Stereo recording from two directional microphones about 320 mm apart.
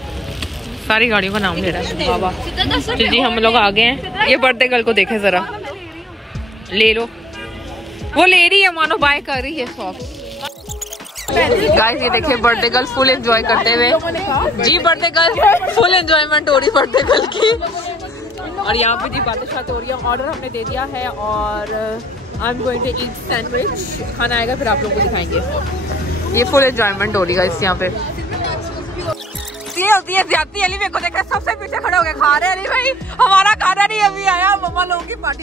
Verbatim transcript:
सारी गाड़ियों का नाम ले रहा है बाबा। जी जी हम लोग आ गए हैं। ये बर्थडे गर्ल को देखे जरा, ले लो। वो ले रही है, मानो बाय कर रही है सॉक्स। गाइस ये देखिए बर्थडे गर्ल फुल एंजॉय करते हुए। जी बर्थडे गर्ल फुल एंजॉयमेंट हो रही बर्थडे गर्ल की। और यहाँ पे जी बातें शातें हो रही है। ऑर्डर हमने दे दिया है और I am going to eat sandwich. खाना आएगा फिर आप लोगों को दिखाएंगे। ये फुल एंजॉयमेंट हो रही है इस यहाँ पे। ये होती है ज्यादा। अली मेरे को देखा सबसे पीछे खड़े हो गए खा रहे। अली भाई हमारा खाना नहीं अभी आया, मम्मा लोगों की पार्टी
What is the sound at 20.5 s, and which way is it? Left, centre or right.
Speech, centre.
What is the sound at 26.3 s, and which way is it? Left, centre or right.
Speech, centre.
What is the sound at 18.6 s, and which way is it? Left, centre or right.
Speech, centre.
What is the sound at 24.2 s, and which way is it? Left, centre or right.
Speech, centre.